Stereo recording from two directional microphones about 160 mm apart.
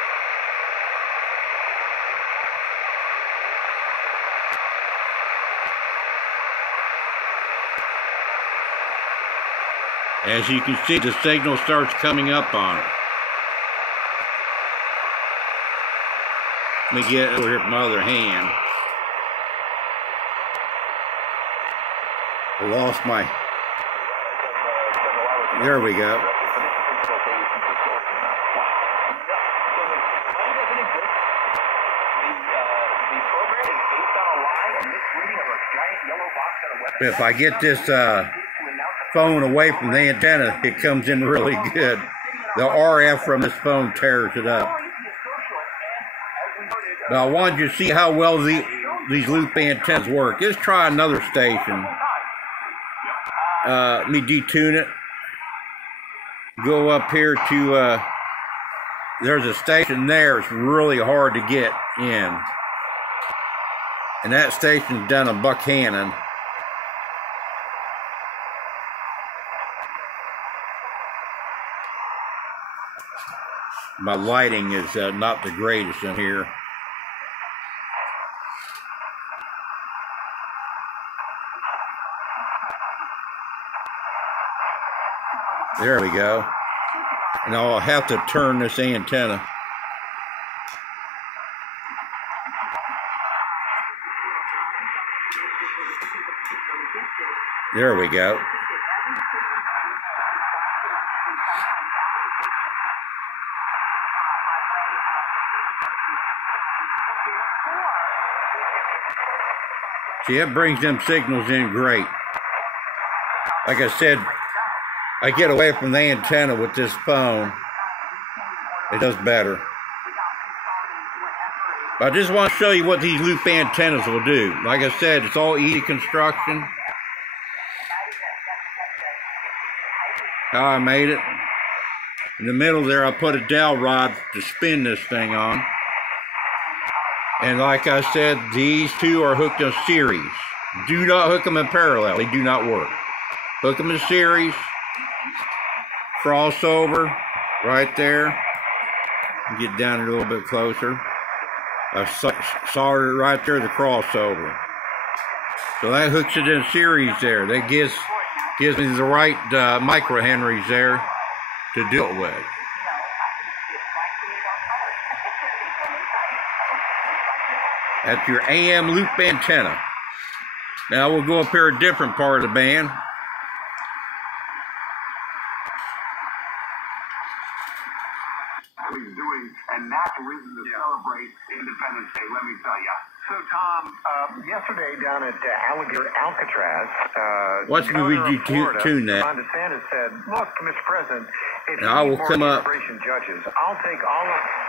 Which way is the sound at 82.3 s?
40° right (ahead or behind).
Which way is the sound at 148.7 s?
50° right (ahead or behind).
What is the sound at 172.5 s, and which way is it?
Speech, 20° right (ahead or behind).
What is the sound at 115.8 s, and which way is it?
Speech, 20° left (ahead or behind).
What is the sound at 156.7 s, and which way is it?
Speech, 20° right (ahead or behind).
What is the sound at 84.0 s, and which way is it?
Radio, 40° right (ahead or behind).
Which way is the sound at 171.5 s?
Centre (ahead or behind).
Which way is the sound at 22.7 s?
65° left (ahead or behind).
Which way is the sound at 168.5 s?
25° right (ahead or behind).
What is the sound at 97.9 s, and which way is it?
Radio, 25° right (ahead or behind).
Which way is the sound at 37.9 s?
20° left (ahead or behind).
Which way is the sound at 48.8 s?
20° right (ahead or behind).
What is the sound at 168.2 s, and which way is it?
Speech, 15° right (ahead or behind).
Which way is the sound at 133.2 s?
Centre (ahead or behind).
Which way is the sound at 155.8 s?
15° left (ahead or behind).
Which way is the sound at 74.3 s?
10° right (ahead or behind).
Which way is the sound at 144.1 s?
10° left (ahead or behind).